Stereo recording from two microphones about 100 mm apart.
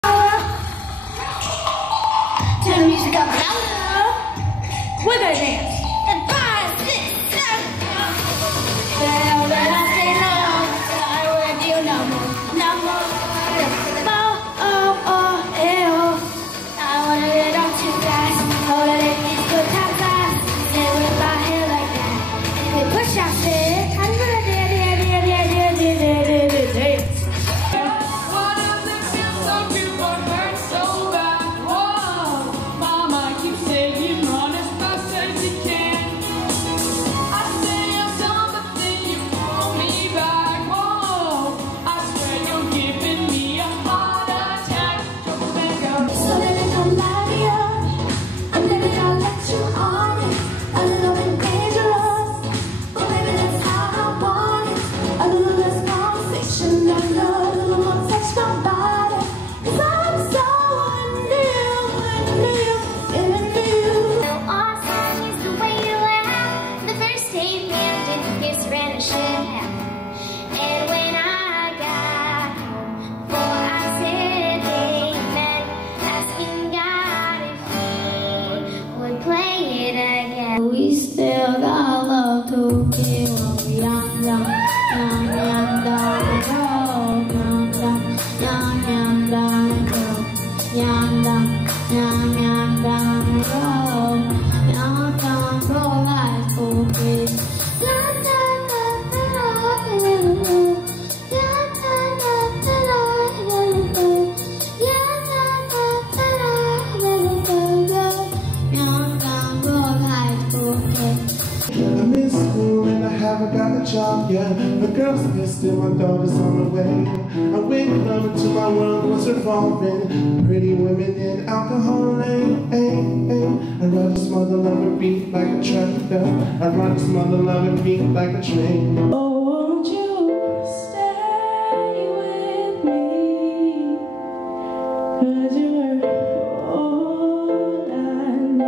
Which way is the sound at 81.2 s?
20° right (ahead or behind).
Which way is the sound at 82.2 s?
15° right (ahead or behind).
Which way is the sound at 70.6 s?
15° left (ahead or behind).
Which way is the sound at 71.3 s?
15° right (ahead or behind).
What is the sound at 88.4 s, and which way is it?
Music, 15° right (ahead or behind).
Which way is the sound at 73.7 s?
15° right (ahead or behind).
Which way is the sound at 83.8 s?
15° right (ahead or behind).